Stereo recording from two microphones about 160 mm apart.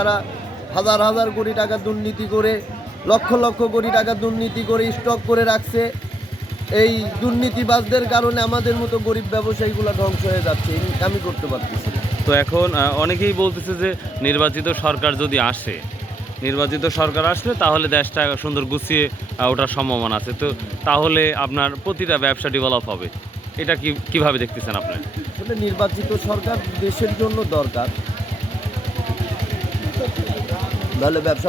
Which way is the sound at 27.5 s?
35° left (ahead or behind).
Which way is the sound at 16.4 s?
20° left (ahead or behind).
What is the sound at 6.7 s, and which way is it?
Speech, 30° left (ahead or behind).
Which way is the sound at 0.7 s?
30° left (ahead or behind).